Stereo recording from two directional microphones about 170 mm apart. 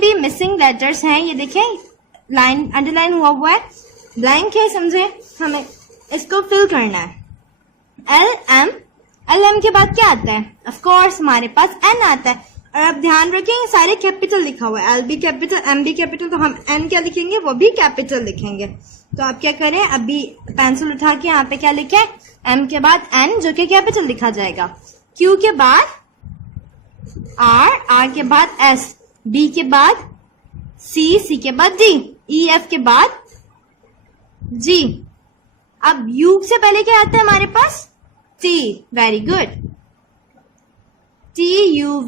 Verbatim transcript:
भी missing letters हैं, ये देखिए लाइन अंडरलाइन हुआ हुआ है, ब्लैंक है, समझे, हमें इसको फिल करना है। एल एम, एल एम के बाद क्या आता है, ऑफ कोर्स हमारे पास एन आता है। और अब ध्यान रखेंगे सारे कैपिटल लिखा हुआ है, एल भी कैपिटल, एम भी कैपिटल, तो हम एन क्या लिखेंगे, वो भी कैपिटल लिखेंगे। तो आप क्या करें, अभी पेंसिल उठा के यहाँ पे क्या लिखे, एम के बाद एन जो कि कैपिटल लिखा जाएगा, क्यू के बाद आर, आर के बाद एस, बी के बाद सी, सी के बाद डी, ई एफ के बाद जी। अब यू से पहले क्या आता है हमारे पास, T, very good, T U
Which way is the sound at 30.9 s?
40° right (ahead or behind).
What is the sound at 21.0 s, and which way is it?
A woman's voice, 35° right (ahead or behind).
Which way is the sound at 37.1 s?
40° right (ahead or behind).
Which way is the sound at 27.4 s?
40° right (ahead or behind).